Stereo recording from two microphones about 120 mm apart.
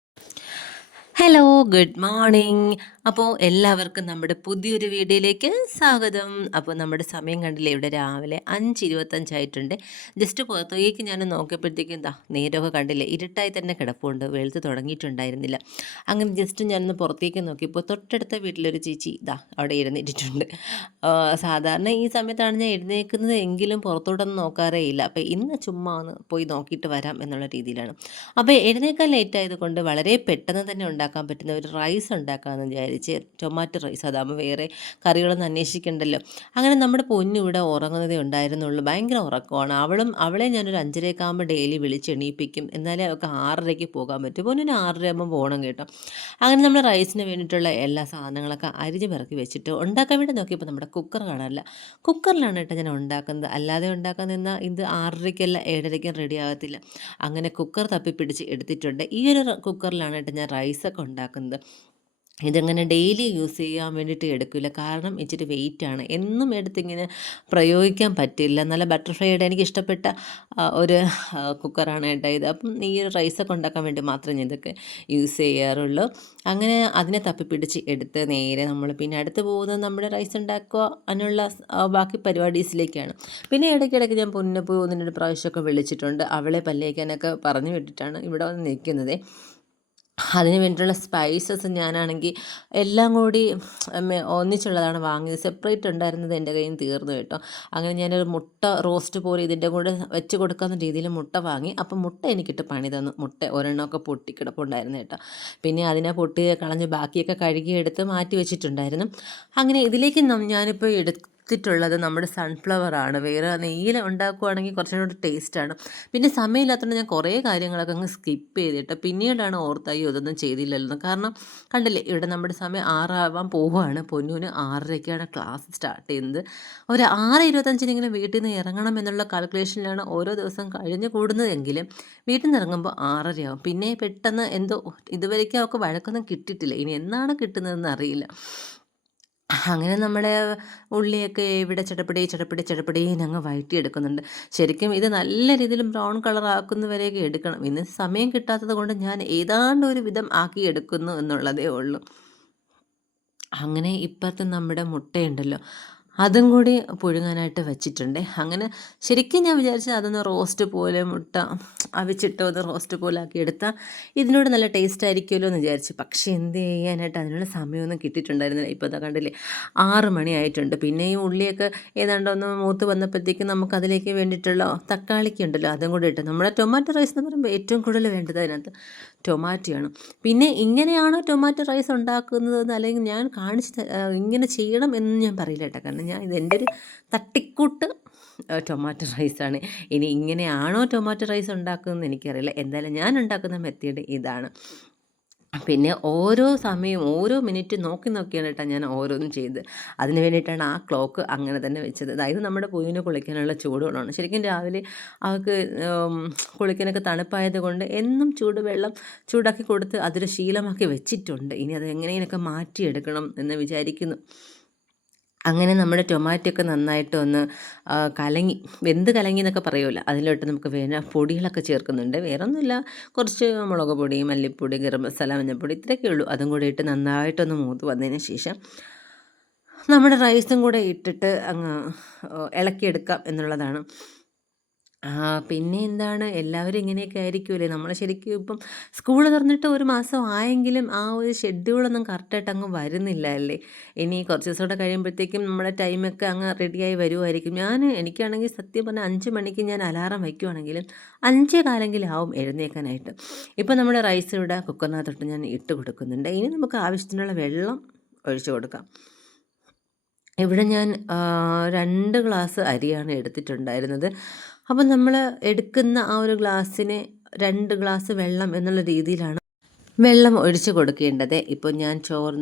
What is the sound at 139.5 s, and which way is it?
Speech, 25° left (ahead or behind).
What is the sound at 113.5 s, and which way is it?
A woman's voice, 25° left (ahead or behind).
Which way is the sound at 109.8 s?
25° left (ahead or behind).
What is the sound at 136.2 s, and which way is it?
Speech, 30° left (ahead or behind).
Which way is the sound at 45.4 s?
65° left (ahead or behind).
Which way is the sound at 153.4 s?
50° left (ahead or behind).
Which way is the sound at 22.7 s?
70° left (ahead or behind).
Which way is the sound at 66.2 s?
50° left (ahead or behind).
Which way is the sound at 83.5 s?
15° left (ahead or behind).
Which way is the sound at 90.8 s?
30° left (ahead or behind).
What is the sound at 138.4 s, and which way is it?
Speech, 10° left (ahead or behind).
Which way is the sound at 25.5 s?
55° left (ahead or behind).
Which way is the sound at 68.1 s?
65° left (ahead or behind).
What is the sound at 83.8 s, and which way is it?
Speech, 35° left (ahead or behind).